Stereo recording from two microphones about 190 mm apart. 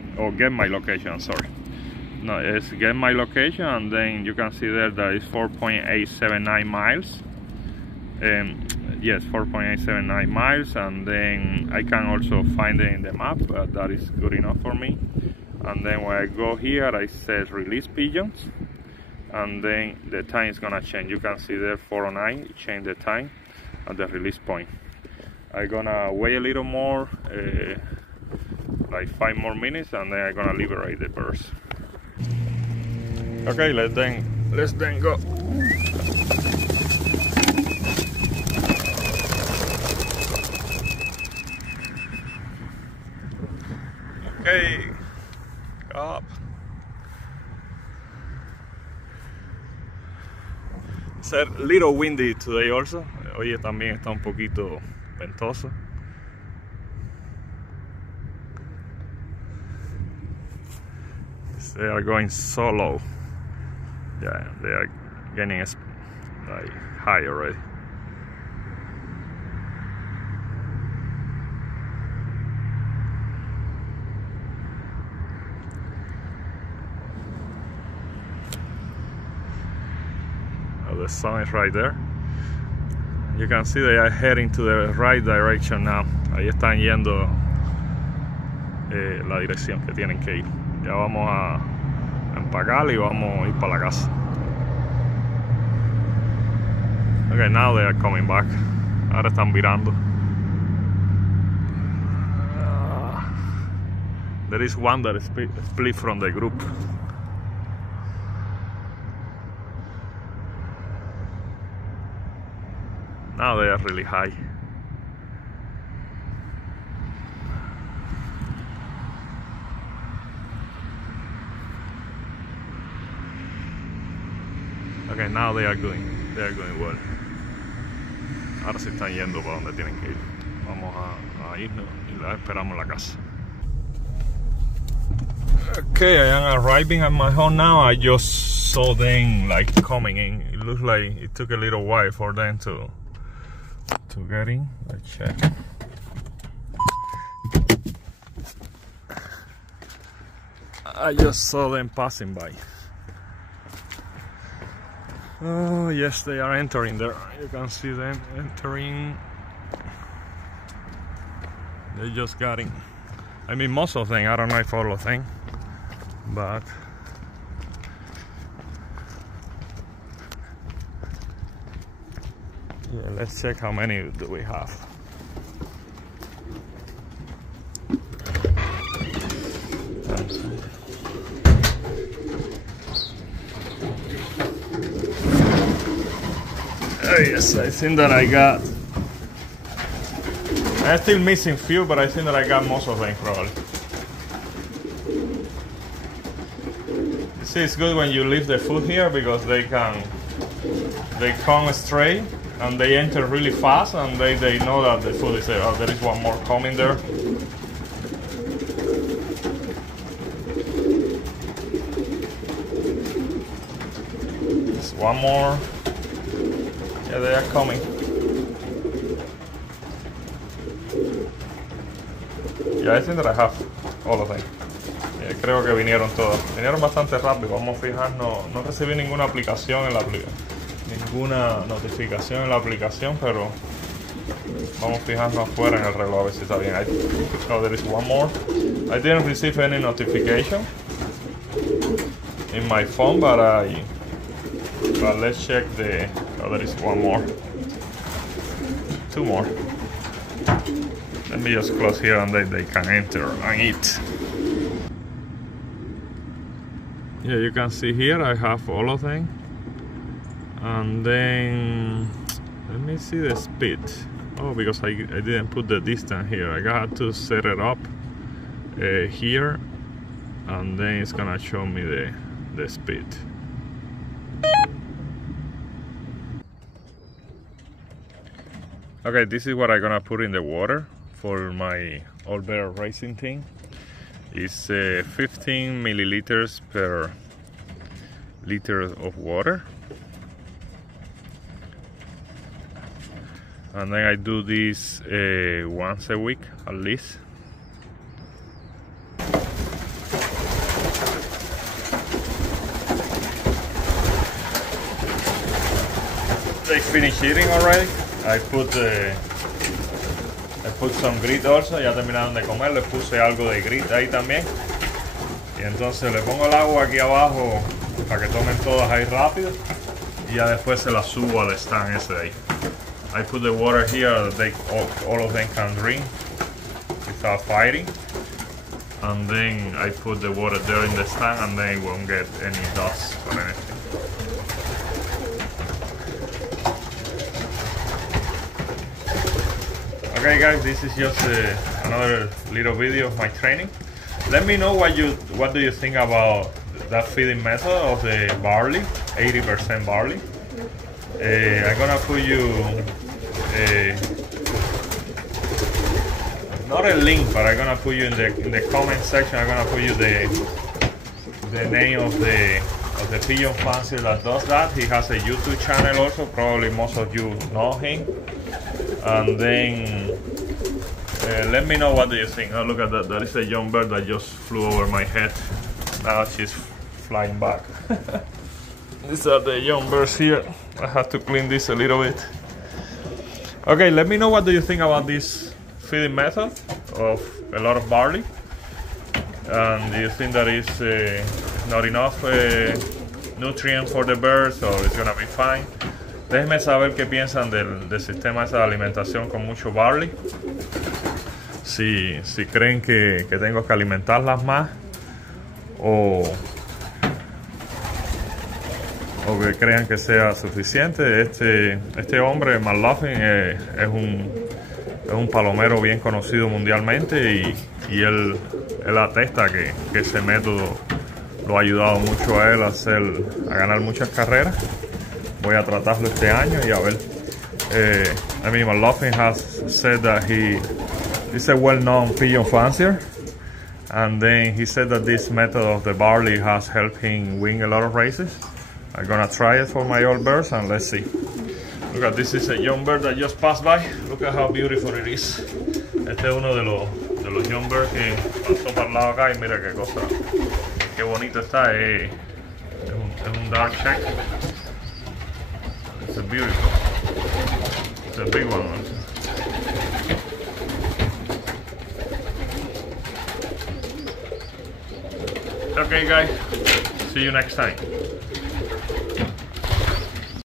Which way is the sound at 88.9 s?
Centre (ahead or behind).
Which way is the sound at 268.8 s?
Centre (ahead or behind).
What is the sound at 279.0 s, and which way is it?
Speech, 5° right (ahead or behind).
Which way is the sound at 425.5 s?
15° right (ahead or behind).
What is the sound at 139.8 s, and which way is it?
Speech, 20° right (ahead or behind).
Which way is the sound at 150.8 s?
25° right (ahead or behind).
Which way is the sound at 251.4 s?
5° right (ahead or behind).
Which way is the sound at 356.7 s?
10° right (ahead or behind).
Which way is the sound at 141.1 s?
15° right (ahead or behind).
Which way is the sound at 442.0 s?
Centre (ahead or behind).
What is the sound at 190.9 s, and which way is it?
Speech, 5° right (ahead or behind).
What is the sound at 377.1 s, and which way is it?
Speech, 15° right (ahead or behind).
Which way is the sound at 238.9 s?
Centre (ahead or behind).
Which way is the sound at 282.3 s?
10° left (ahead or behind).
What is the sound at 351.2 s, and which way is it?
Speech, 10° right (ahead or behind).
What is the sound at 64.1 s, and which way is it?
Speech, 5° right (ahead or behind).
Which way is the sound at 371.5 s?
5° right (ahead or behind).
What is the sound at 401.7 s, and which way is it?
Speech, centre (ahead or behind).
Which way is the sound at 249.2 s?
5° right (ahead or behind).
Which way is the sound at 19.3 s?
10° right (ahead or behind).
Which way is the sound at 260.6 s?
Centre (ahead or behind).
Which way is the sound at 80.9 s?
Centre (ahead or behind).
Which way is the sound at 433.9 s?
15° right (ahead or behind).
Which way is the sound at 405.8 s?
10° right (ahead or behind).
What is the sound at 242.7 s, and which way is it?
Speech, 5° right (ahead or behind).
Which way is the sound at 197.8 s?
5° right (ahead or behind).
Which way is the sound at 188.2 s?
Centre (ahead or behind).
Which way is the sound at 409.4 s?
15° right (ahead or behind).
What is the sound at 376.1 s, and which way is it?
Speech, 15° right (ahead or behind).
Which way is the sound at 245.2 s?
Centre (ahead or behind).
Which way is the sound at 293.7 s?
5° right (ahead or behind).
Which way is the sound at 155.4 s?
15° right (ahead or behind).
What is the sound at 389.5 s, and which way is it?
Speech, 5° right (ahead or behind).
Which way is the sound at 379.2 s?
5° right (ahead or behind).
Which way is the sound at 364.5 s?
5° right (ahead or behind).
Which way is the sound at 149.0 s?
15° right (ahead or behind).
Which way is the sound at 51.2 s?
Centre (ahead or behind).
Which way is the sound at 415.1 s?
10° right (ahead or behind).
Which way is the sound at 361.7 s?
10° right (ahead or behind).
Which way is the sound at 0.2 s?
10° right (ahead or behind).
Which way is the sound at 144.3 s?
10° left (ahead or behind).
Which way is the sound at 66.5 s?
5° right (ahead or behind).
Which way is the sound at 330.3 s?
Centre (ahead or behind).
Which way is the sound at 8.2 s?
10° right (ahead or behind).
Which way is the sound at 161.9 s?
30° right (ahead or behind).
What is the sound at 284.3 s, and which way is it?
Speech, 5° right (ahead or behind).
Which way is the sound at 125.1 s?
5° right (ahead or behind).